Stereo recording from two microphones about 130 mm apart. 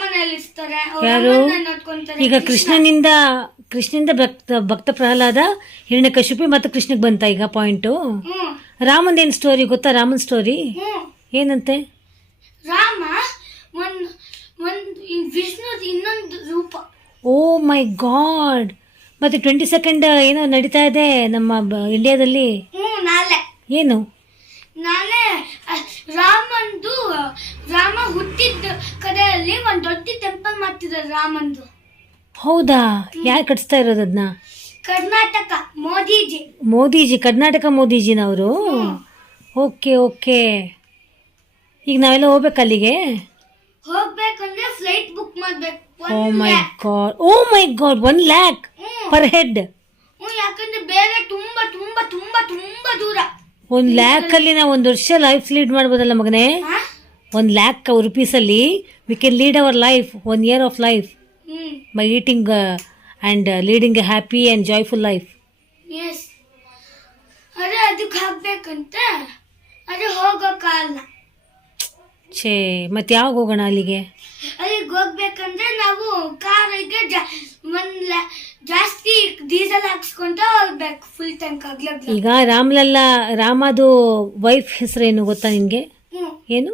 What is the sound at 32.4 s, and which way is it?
Speech, 20° right (ahead or behind).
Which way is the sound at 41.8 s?
15° right (ahead or behind).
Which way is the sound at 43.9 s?
10° left (ahead or behind).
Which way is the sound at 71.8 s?
15° right (ahead or behind).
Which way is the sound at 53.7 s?
15° right (ahead or behind).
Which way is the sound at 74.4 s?
10° left (ahead or behind).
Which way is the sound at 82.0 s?
15° right (ahead or behind).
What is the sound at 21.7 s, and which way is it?
Speech, 20° right (ahead or behind).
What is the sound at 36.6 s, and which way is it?
Speech, 15° right (ahead or behind).